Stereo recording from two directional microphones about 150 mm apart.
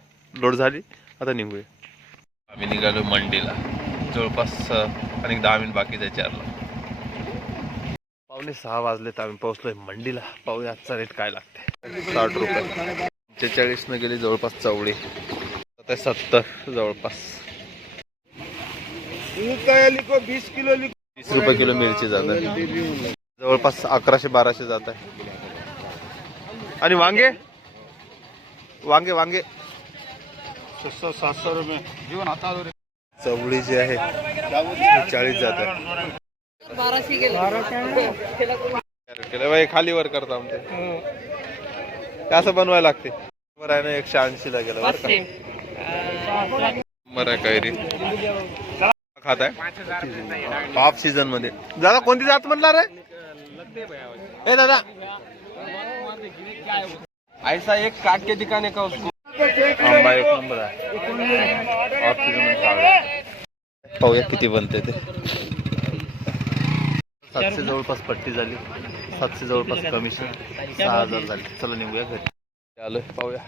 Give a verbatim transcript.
Load झाली, आता निघूया. आम्ही निघालो मंडीला. जवळपास आणि दहा मिनिट बाकी आहे चारला. पावणे सहा वाजले तर आम्ही पोहोचलोय मंडीला. पाहूया आजचा रेट काय लागते. साठ रुपये पंचेचाळीस न गेली जवळपास चवळी. आता सत्तर जवळपास. वीस किलो वीस रुपये किलो मिरची जात आहे. जवळपास अकराशे बाराशे जात आहे. आणि वांगे वांगे वांगे सत्तर सातशे रुपये जीवन आता. चवळी जी आहे चाळीस जात आहे. बाराशे केलं बाई खाली वर करता आमचे. कसं बनवायला लागते. बरं आहे ना. एकशे ऐंशी ला गेलं बरं का. बरं कैरी खात आहे हाफ सीझन मध्ये. दादा कोणती जात म्हणणार आहे. ए दादा ऐसा एक काट के दिखाने का उसको. आंबा एक नंबर आहे. पाहूया किती बनते ते. सातशे जवळपास पट्टी झाली. सातशे जवळपास कमिशन. सहा हजार झाली. चला निघूया घरी. आलोय पाहूया.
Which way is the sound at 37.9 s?
35° right (ahead or behind).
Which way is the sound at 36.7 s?
30° right (ahead or behind).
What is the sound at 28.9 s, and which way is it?
Speech, 20° left (ahead or behind).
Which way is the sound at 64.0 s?
30° left (ahead or behind).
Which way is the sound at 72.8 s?
5° left (ahead or behind).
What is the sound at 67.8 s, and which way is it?
Speech, 15° left (ahead or behind).